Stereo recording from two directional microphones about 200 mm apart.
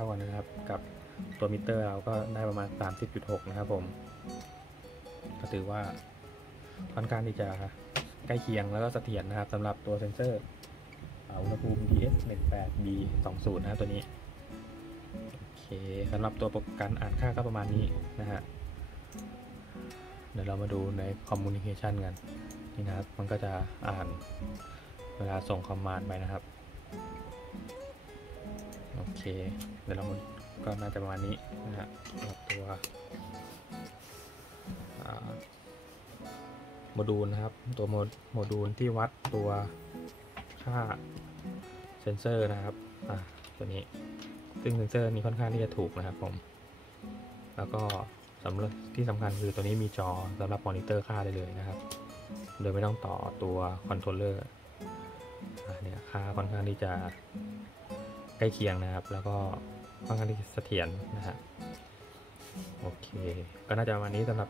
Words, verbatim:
ก่อนนะครับกับตัวมิเตอร์เราก็ได้ประมาณ สามสิบจุดหก นะครับผมก็ถือว่าค่อนข้างที่จะใกล้เคียงแล้วก็เสถียรนะครับสำหรับตัวเซ็นเซอร์อุณหภูมิ ดี เอส หนึ่งแปด บี สองสิบ นะตัวนี้โอเคสำหรับตัวโปรแกรมอ่านค่าก็ประมาณนี้นะฮะเดี๋ยวเรามาดูในคอมมูนิเคชันกันนี่นะครับมันก็จะอ่านเวลาส่งคอมมานด์ไปนะครับโอเคเดี๋ยวเราก็น่าจะประมาณนี้นะฮะตัวโมดูลนะครับตัวโมดูลที่วัดตัวค่าเซนเซอร์นะครับอ่าตัวนี้ซึ่งเซนเซอร์นี้ค่อนข้างที่จะถูกนะครับผมแล้วก็สำหรับที่สำคัญคือตัวนี้มีจอสำหรับมอนิเตอร์ค่าได้เลยนะครับโดยไม่ต้องต่อตัวคอนโทรลเลอร์เนี่ยค่าค่อนข้างที่จะใกล้เคียงนะครับแล้วก็ค่อนข้างที่จะเสถียรนะฮะโอเคก็น่าจะประมาณนี้สำหรับ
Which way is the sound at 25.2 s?
Centre (ahead or behind).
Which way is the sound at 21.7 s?
Centre (ahead or behind).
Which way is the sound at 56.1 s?
5° left (ahead or behind).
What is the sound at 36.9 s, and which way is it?
Speech, 25° left (ahead or behind).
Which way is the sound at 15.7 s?
Centre (ahead or behind).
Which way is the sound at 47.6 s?
5° left (ahead or behind).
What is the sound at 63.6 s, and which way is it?
Speech, 5° left (ahead or behind).